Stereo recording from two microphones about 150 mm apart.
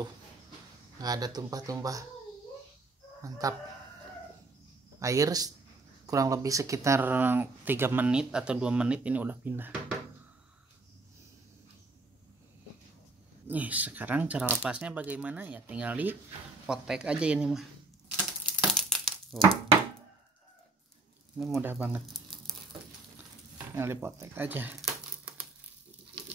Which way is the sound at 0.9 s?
25° right (ahead or behind).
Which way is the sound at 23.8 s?
15° right (ahead or behind).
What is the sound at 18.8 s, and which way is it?
Crumpling, 5° left (ahead or behind).